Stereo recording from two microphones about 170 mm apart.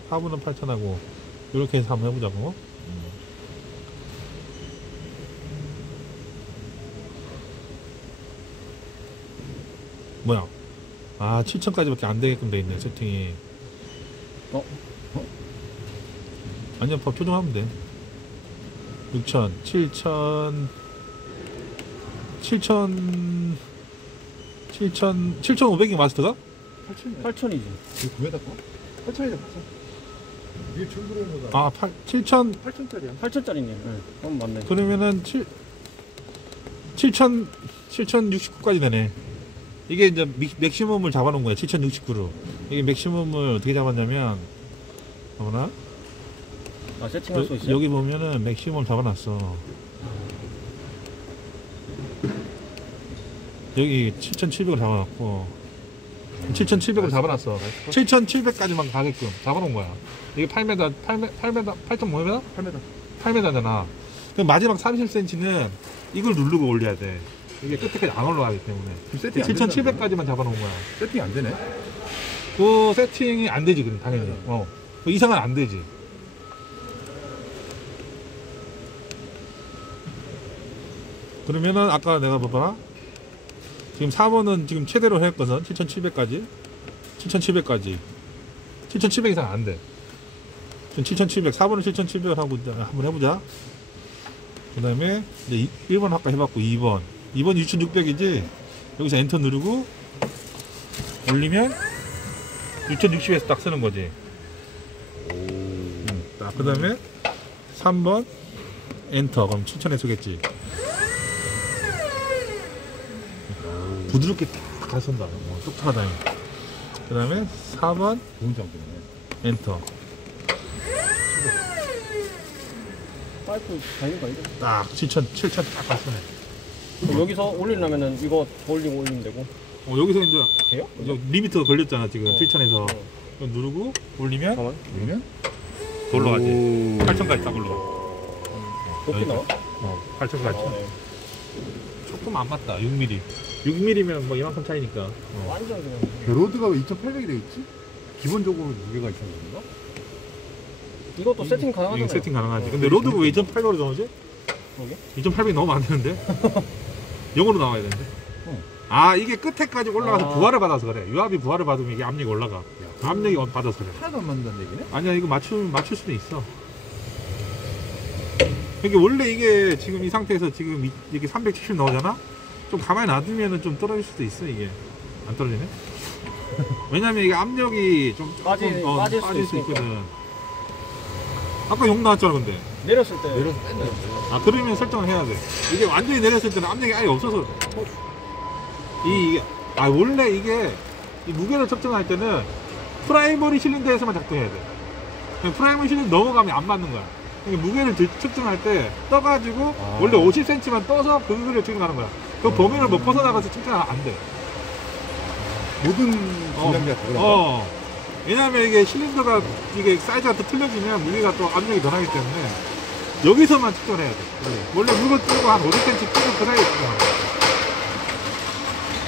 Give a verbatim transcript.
사분의 팔천하고 이렇게 해서 한번 해보자고. 음. 뭐야? 아, 칠천까지밖에 안 되게끔 돼 있네, 세팅이. 어? 어? 아니야, 법 조정하면 돼. 육천, 칠천, 칠천, 칠천, 칠천오백이 마스터가? 팔천이지. 이거 구매다 거? 팔천이다, 팔천. 이게 중고로 거다. 아, 팔, 칠천. 팔천짜리야. 팔천짜리네. 응. 그럼 맞네. 그러면은, 칠, 칠천, 칠천육십구까지 되네. 이게 이제 맥시멈을 잡아놓은 거야. 칠천육십구로. 이게 맥시멈을 어떻게 잡았냐면, 뭐나? 아, 세팅할 수 있어요? 여기 보면은 맥시멈 잡아놨어. 여기 칠천칠백을 잡아놨고, 칠천칠백을 잡아놨어. 칠천칠백까지만 가게끔 잡아놓은 거야. 이게 팔 미터, 팔 미터, 팔 미터, 팔 점 오 미터? 팔 미터. 팔 미터잖아. 그럼 마지막 삼십 센티미터는 이걸 누르고 올려야 돼. 이게 끝에까지 안 올라가기 때문에. 칠천칠백까지만 잡아놓은 거야. 세팅이 안 되네? 그 세팅이 안 되지, 그럼 당연히. 네. 어. 그 이상은 안 되지. 그러면은 아까 내가 봐봐. 지금 사 번은 지금 최대로 했거든. 칠천칠백까지. 칠천칠백까지. 칠천칠백 이상 안 돼. 지금 칠천칠백. 사 번은 칠천칠백을 하고 한번 해보자. 그 다음에 이제 일 번 아까 해봤고, 이 번. 이 번 육천육백이지. 여기서 엔터 누르고 올리면 육천육십에서 딱 쓰는 거지. 오, 음. 그 다음에 삼 번 엔터. 그럼 칠천에 쓰겠지. 부드럽게 딱 잘 쓴다. 뭐, 똑똑하다. 그 다음에 사 번 엔터. 파이프 다인가 이거? 딱 칠천, 칠천 딱 갔으네. 여기서 올리려면은 이거 더 올리고 올리면 되고. 어, 여기서 이제 돼요? 리미터가 걸렸잖아 지금. 어. 칠천에서 어. 누르고 올리면 잠깐만. 올리면 더 올라가지. 팔천까지 딱 올라가. 높게 나와? 어, 팔천까지. 아, 네. 조금 안 맞다. 육 밀리미터. 육 밀리미터면 뭐 이만큼 차이니까. 어. 완전 그냥. 배로드가 왜 이천팔백이 되겠지? 기본적으로 무게가 이천인가? 이것도 세팅 가능하잖아요. 이거 세팅 가능하지. 어. 근데 로드가 왜 이천팔백으로 나오지? 그러게? 이천팔백이 너무 안 되는데? 영어로 나와야 되는데? 어. 아, 이게 끝에까지 올라가서 아. 부하를 받아서 그래. 유압이 부하를 받으면 이게 압력이 올라가. 야, 압력이 받아서 그래. 하나도 안 맞는다는 얘기네? 아니야, 이거 맞추, 맞출 수도 있어. 그러니까 원래 이게 지금 이 상태에서 지금 이, 이렇게 삼백칠십 나오잖아? 좀 가만히 놔두면은 좀 떨어질 수도 있어, 이게. 안 떨어지네? 왜냐면 이게 압력이 좀 빠지, 조금, 어, 빠질, 빠질 수 있거든. 아까 용 나왔잖아, 근데. 내렸을 때. 내렸을 때. 아, 그러면 설정을 해야 돼. 이게 완전히 내렸을 때는 압력이 아예 없어서. 이, 이게, 아, 원래 이게, 이 무게를 측정할 때는 프라이머리 실린더에서만 작동해야 돼. 프라이머리 실린더 넘어가면 안 맞는 거야. 그러니까 무게를 측정할 때 떠가지고, 아. 원래 오십 센티미터만 떠서 그거를 측정하는 거야. 그 음. 범위를 뭐 벗어나가서 측정하면 안 돼. 모든 중량이야, 그거랑. 어. 왜냐하면 이게 실린더가 이게 사이즈가 또 틀려지면 무게가 또 압력이 변하기 때문에 여기서만 측정을 해야 돼. 원래 물건 뜨고 한 오십 센티미터 뜨고 그 사이에 측정하는 거야.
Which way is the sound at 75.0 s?
35° right (ahead or behind).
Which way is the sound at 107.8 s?
35° right (ahead or behind).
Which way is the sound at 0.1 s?
35° right (ahead or behind).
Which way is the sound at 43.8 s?
35° right (ahead or behind).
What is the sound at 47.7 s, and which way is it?
Speech, 35° right (ahead or behind).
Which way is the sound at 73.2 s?
25° right (ahead or behind).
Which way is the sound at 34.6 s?
30° right (ahead or behind).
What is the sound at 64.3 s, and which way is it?
Speech, 40° right (ahead or behind).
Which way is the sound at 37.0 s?
40° right (ahead or behind).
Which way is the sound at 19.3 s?
35° right (ahead or behind).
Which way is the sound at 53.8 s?
40° right (ahead or behind).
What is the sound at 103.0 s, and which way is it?
Speech, 50° right (ahead or behind).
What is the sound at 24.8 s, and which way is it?
A man's voice, 40° right (ahead or behind).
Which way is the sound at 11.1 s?
35° right (ahead or behind).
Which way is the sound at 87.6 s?
40° right (ahead or behind).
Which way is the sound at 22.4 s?
40° right (ahead or behind).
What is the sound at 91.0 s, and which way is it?
Speech, 45° right (ahead or behind).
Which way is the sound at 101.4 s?
55° right (ahead or behind).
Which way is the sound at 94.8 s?
40° right (ahead or behind).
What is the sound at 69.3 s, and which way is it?
Speech, 25° right (ahead or behind).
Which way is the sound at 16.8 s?
35° right (ahead or behind).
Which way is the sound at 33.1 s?
35° left (ahead or behind).